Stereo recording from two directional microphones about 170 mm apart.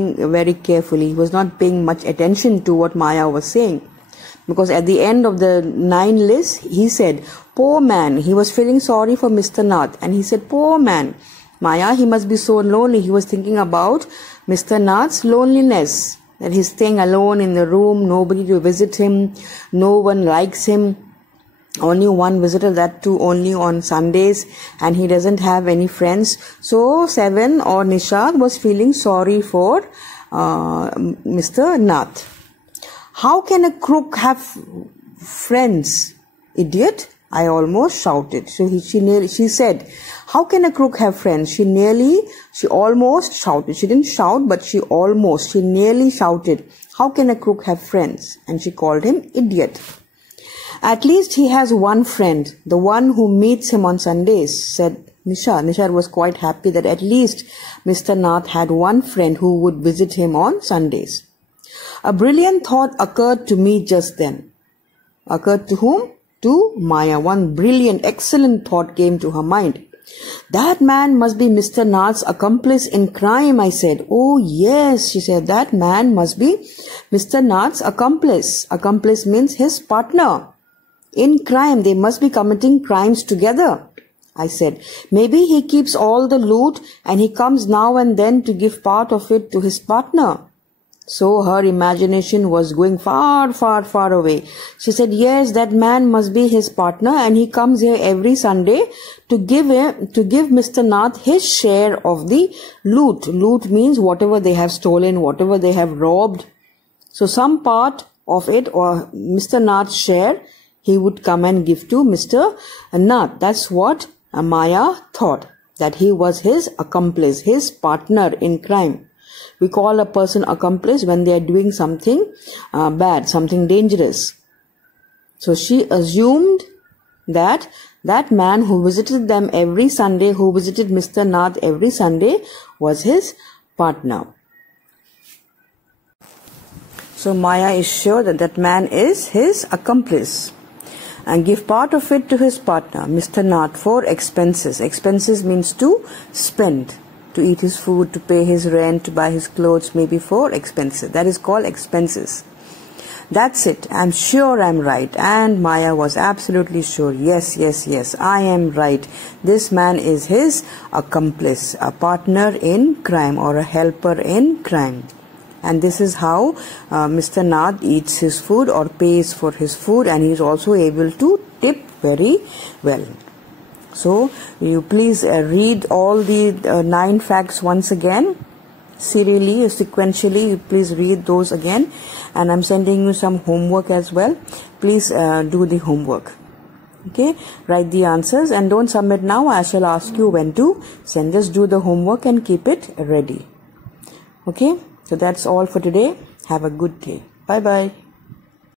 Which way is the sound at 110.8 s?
25° left (ahead or behind).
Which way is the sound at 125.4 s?
25° left (ahead or behind).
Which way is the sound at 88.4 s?
25° left (ahead or behind).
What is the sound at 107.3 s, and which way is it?
Speech, 30° left (ahead or behind).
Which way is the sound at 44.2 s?
15° left (ahead or behind).